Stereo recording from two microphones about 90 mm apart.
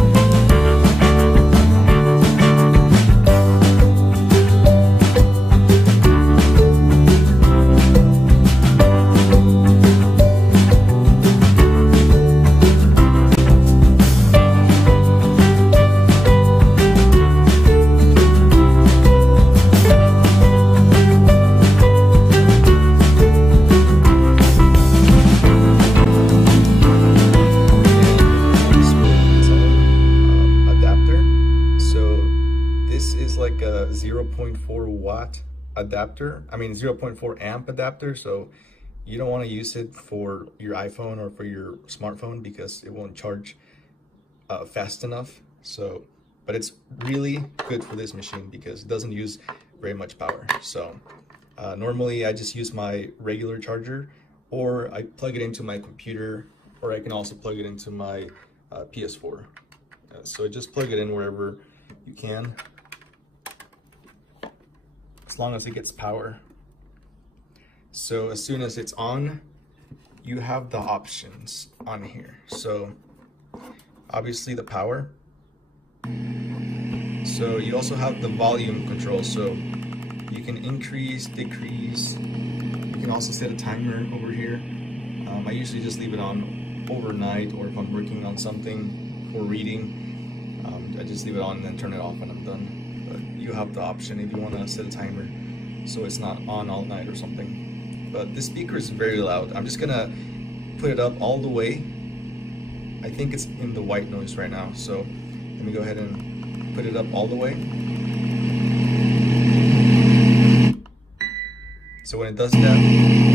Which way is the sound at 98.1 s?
Centre (ahead or behind).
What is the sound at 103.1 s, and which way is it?
Speech, centre (ahead or behind).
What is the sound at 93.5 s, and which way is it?
Speech, 5° left (ahead or behind).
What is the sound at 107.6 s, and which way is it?
Vehicle, 30° right (ahead or behind).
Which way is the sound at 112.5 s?
35° right (ahead or behind).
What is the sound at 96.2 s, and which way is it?
Speech, centre (ahead or behind).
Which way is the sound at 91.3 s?
Centre (ahead or behind).